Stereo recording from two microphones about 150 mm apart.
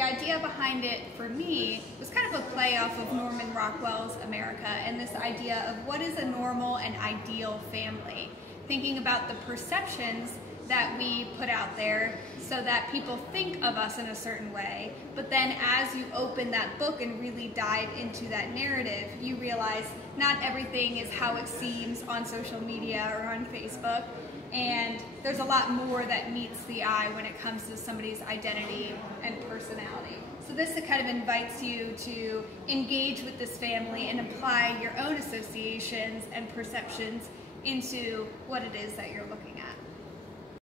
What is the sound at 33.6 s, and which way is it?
A woman's voice, 20° right (ahead or behind).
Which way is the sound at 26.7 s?
20° right (ahead or behind).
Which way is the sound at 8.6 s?
20° right (ahead or behind).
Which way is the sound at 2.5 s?
20° right (ahead or behind).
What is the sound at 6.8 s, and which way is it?
A woman's voice, 15° right (ahead or behind).